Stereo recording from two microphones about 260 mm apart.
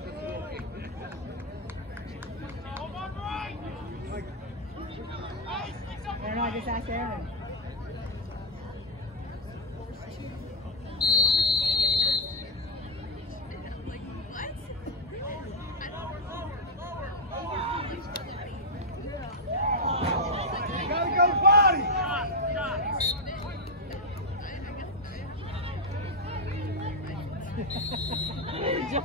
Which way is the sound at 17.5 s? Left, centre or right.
Right.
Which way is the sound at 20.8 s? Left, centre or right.
Right.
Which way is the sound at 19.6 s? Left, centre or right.
Right.